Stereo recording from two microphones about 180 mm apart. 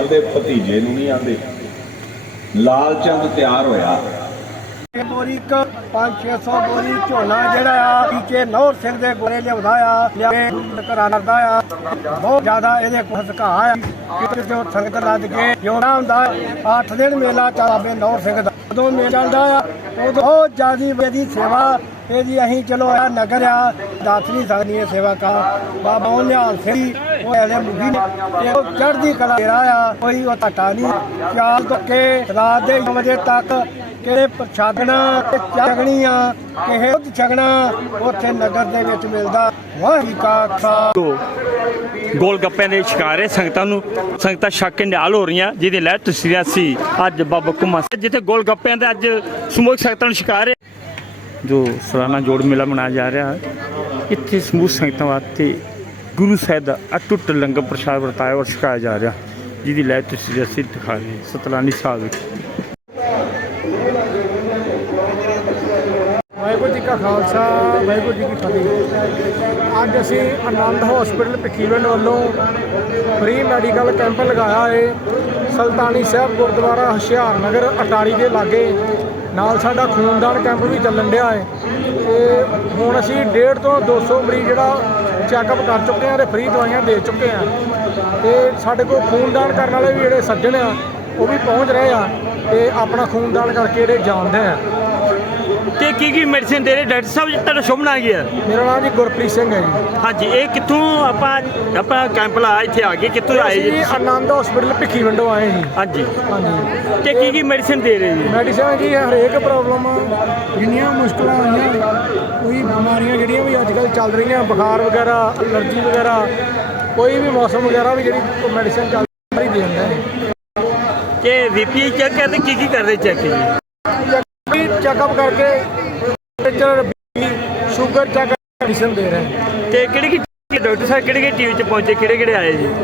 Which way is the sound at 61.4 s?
15° left (ahead or behind).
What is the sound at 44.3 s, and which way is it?
Speech, 5° right (ahead or behind).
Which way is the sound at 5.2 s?
20° left (ahead or behind).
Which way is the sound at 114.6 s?
Centre (ahead or behind).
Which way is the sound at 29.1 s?
20° left (ahead or behind).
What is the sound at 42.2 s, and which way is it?
A man's voice, 10° right (ahead or behind).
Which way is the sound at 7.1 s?
15° left (ahead or behind).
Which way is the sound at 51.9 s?
10° left (ahead or behind).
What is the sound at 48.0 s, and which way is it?
A man's voice, 25° left (ahead or behind).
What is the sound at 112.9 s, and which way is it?
Speech, 40° right (ahead or behind).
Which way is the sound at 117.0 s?
Centre (ahead or behind).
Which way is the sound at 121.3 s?
Centre (ahead or behind).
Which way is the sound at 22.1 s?
20° left (ahead or behind).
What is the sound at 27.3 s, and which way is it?
A man's voice, 20° left (ahead or behind).